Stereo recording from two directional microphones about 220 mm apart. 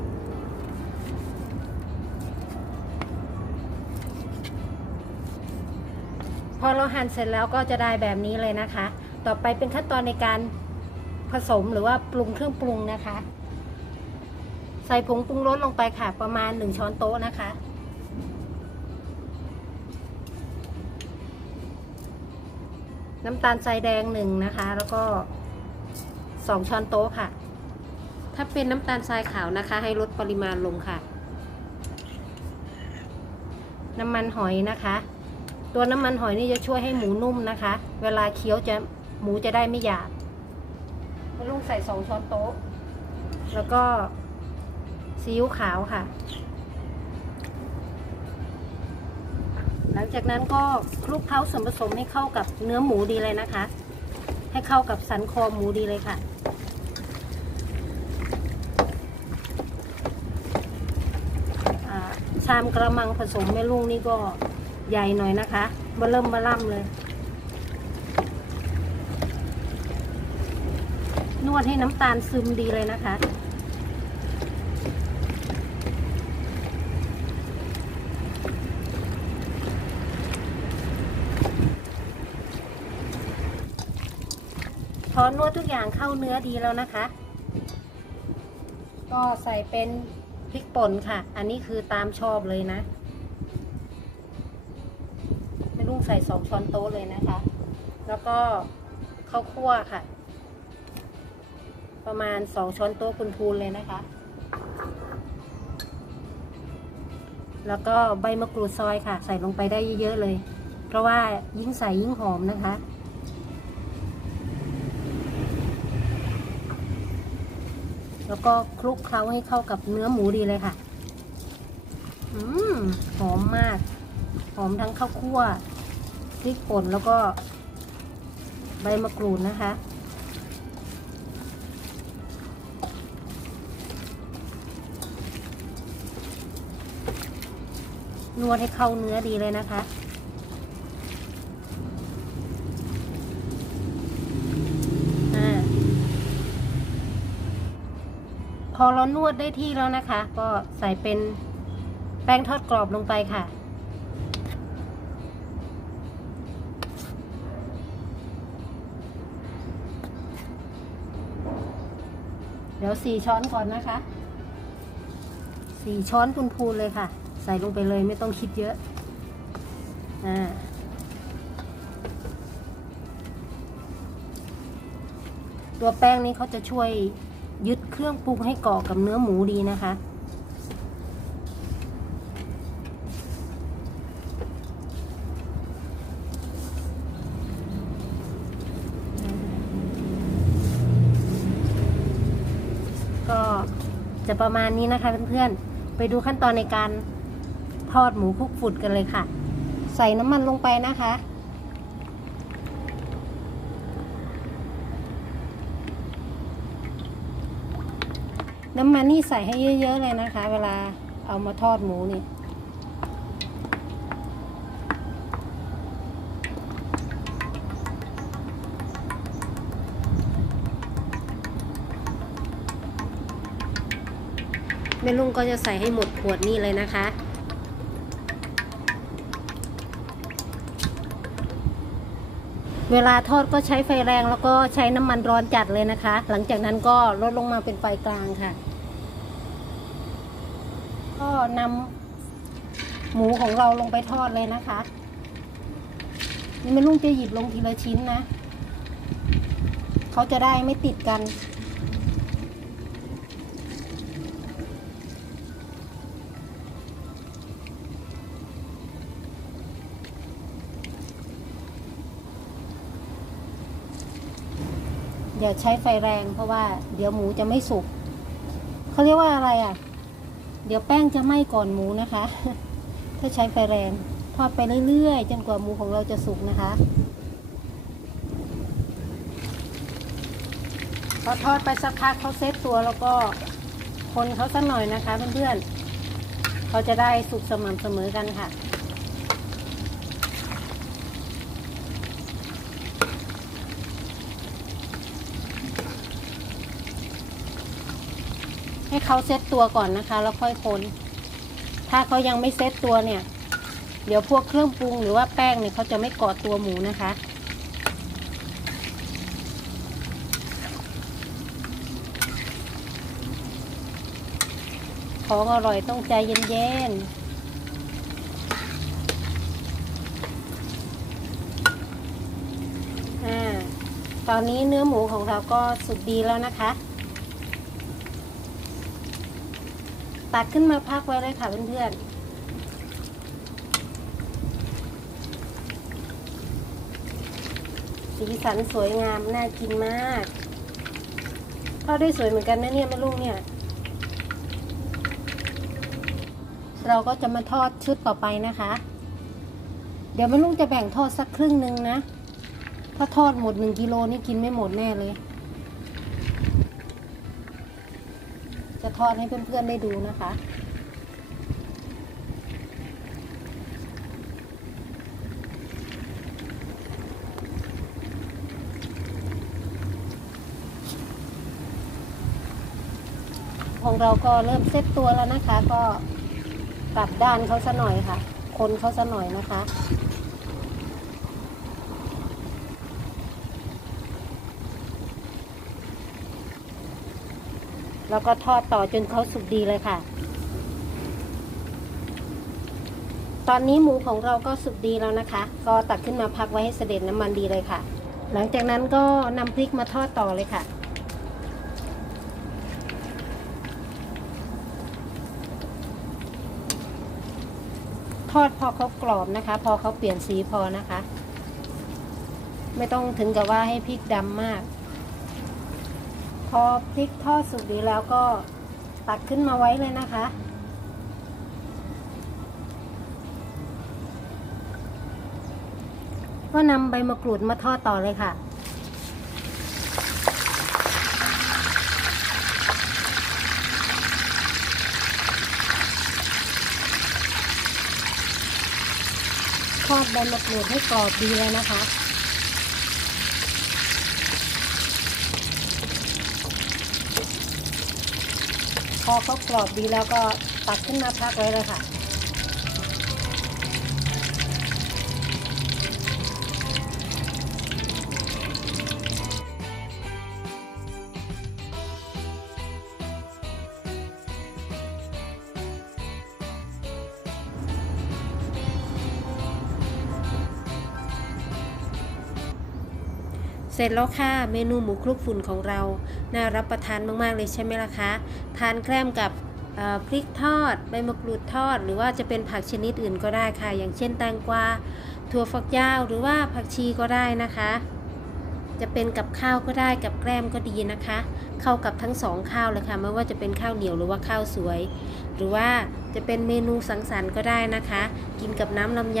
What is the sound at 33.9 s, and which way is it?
A woman's voice, 5° left (ahead or behind).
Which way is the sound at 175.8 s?
15° left (ahead or behind).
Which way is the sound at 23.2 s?
5° left (ahead or behind).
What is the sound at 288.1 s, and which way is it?
Frying, 5° left (ahead or behind).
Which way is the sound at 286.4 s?
5° left (ahead or behind).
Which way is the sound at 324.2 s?
Centre (ahead or behind).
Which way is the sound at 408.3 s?
Centre (ahead or behind).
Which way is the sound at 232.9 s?
10° right (ahead or behind).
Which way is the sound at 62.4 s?
10° left (ahead or behind).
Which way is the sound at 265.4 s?
15° right (ahead or behind).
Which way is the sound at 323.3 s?
Centre (ahead or behind).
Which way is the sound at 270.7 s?
25° right (ahead or behind).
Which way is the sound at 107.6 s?
5° left (ahead or behind).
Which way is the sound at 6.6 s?
5° left (ahead or behind).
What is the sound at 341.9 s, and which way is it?
Speech, 5° right (ahead or behind).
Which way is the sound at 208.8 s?
25° right (ahead or behind).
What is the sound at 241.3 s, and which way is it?
A woman's voice, centre (ahead or behind).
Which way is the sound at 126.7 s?
15° left (ahead or behind).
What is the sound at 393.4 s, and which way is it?
A woman's voice, centre (ahead or behind).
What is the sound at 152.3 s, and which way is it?
A woman's voice, 5° left (ahead or behind).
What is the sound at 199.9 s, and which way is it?
A woman's voice, 15° right (ahead or behind).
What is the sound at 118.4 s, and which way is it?
A woman's voice, 10° left (ahead or behind).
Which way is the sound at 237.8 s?
15° left (ahead or behind).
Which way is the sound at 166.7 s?
10° left (ahead or behind).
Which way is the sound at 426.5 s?
10° left (ahead or behind).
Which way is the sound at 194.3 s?
10° left (ahead or behind).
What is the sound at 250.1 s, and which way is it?
Speech, 15° right (ahead or behind).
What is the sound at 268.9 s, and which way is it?
A woman's voice, 15° right (ahead or behind).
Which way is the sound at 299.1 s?
Centre (ahead or behind).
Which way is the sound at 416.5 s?
10° left (ahead or behind).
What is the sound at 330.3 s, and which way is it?
Speech, centre (ahead or behind).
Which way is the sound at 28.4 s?
Centre (ahead or behind).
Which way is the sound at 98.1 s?
5° left (ahead or behind).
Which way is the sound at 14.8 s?
5° left (ahead or behind).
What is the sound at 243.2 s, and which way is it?
Speech, 5° right (ahead or behind).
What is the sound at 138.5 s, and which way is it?
Speech, 5° left (ahead or behind).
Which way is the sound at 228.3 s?
Centre (ahead or behind).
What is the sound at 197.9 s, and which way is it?
A woman's voice, 10° left (ahead or behind).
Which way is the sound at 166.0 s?
15° left (ahead or behind).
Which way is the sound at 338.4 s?
10° right (ahead or behind).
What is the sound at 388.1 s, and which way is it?
Speech, 5° right (ahead or behind).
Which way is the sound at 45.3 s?
5° left (ahead or behind).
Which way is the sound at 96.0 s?
10° left (ahead or behind).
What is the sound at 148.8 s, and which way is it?
A woman's voice, centre (ahead or behind).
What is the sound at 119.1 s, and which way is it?
Speech, 15° left (ahead or behind).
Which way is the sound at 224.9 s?
Centre (ahead or behind).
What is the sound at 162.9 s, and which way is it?
A woman's voice, 5° right (ahead or behind).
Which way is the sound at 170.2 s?
10° left (ahead or behind).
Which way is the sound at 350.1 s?
15° right (ahead or behind).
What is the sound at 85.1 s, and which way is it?
Speech, 10° left (ahead or behind).